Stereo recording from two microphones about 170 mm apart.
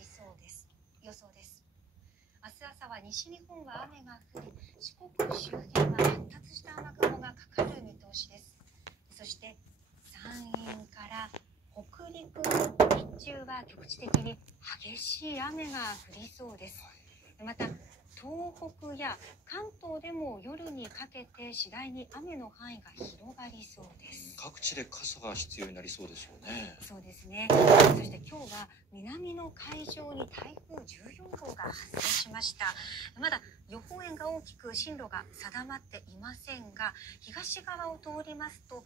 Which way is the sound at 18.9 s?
15° left (ahead or behind).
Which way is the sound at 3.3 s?
Centre (ahead or behind).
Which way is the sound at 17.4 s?
15° left (ahead or behind).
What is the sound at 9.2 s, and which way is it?
A woman's voice, 20° right (ahead or behind).